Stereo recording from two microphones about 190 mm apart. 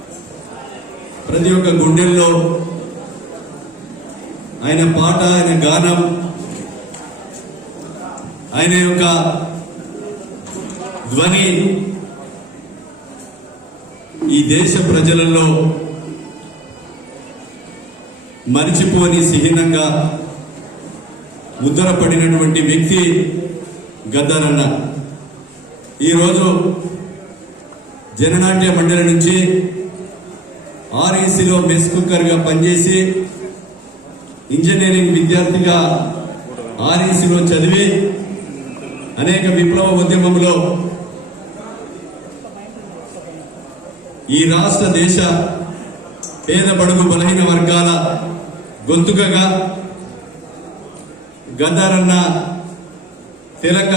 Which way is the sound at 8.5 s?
70° left (ahead or behind).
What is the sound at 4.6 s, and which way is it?
A man's voice, 70° left (ahead or behind).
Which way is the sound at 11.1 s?
70° left (ahead or behind).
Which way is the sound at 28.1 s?
70° left (ahead or behind).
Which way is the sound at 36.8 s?
70° left (ahead or behind).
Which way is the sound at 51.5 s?
70° left (ahead or behind).